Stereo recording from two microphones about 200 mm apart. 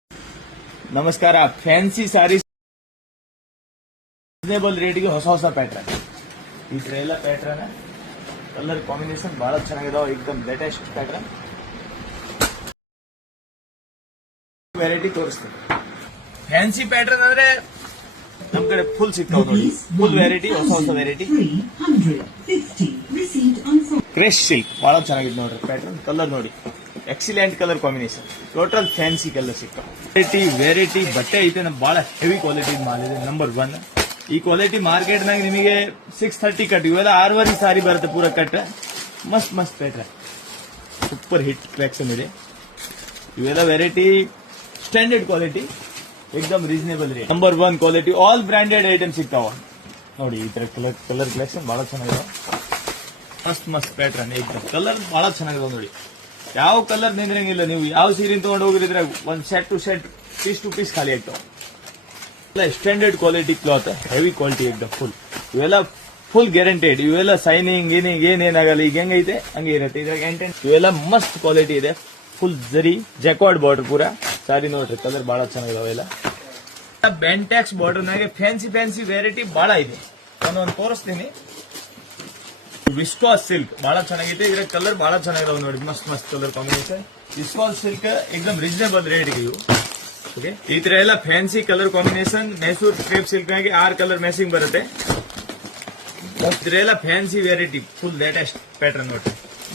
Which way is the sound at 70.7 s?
30° left (ahead or behind).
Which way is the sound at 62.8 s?
25° left (ahead or behind).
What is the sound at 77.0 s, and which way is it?
A man's voice, 70° left (ahead or behind).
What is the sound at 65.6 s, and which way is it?
Speech, 25° left (ahead or behind).